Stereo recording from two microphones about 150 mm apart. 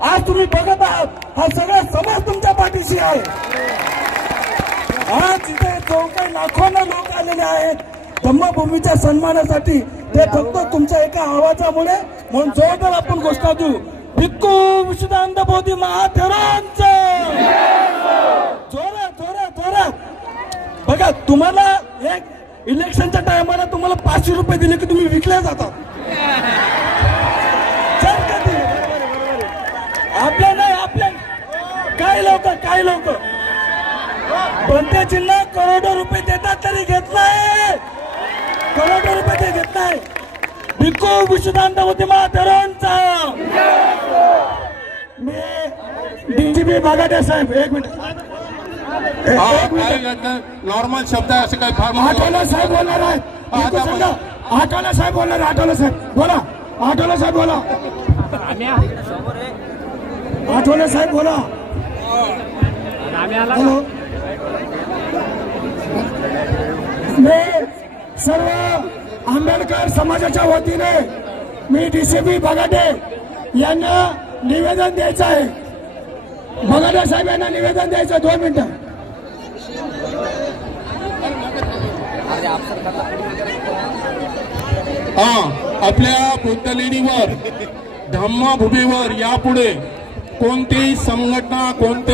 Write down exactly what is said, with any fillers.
आज तुम्ही बघत आहात हा सगळा समाज तुमच्या पाठीशी आहे. आज इथे जो काही लाखोंना लोक आलेले आहेत धम्मभूमीच्या सन्मानासाठी ते फक्त तुमच्या एका आवाजामुळे. म्हणून जोरदार आपण घोषणा देऊ भिक्खू विश्वदानंद बोधी महाथेरांचं जोरात जोरात जोरात. बघा तुम्हाला एक इलेक्शनच्या टायमाला तुम्हाला पाचशे रुपये दिले की तुम्ही विकले जातात. आपल्या नाही आपल्या काही लोक काही लोक बनतेजींना करोडो रुपये देतात तरी घेत नाही. करोडो रुपये ते घेत नाही. भिक्खू विश्वदानंद बोधी महाथेरांचा. मी डीजीपी बागाटे साहेब एक मिनिट नॉर्मल शब्द आहे असं काही फार. आठवले साहेब बोलणार आहेत. आठवले साहेब बोलणार. आठवले साहेब बोला. आठवले साहेब बोला. आठवले साहेब बोला. हॅलो. मी सर्व आंबेडकर समाजाच्या वतीने मी डीसीपी बगाटे यांना निवेदन द्यायचं आहे. बगाटे साहेब यांना निवेदन द्यायचं. दोन मिनिटं. हा आपल्या पुतळीवर धम्मभूमीवर यापुढे कोणतीही संघटना कोणते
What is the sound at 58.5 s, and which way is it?
A man's voice, 45° right (ahead or behind).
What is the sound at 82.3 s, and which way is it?
Chatter, 35° right (ahead or behind).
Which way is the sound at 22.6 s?
15° left (ahead or behind).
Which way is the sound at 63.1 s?
45° right (ahead or behind).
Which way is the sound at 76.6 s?
10° left (ahead or behind).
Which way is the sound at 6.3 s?
20° left (ahead or behind).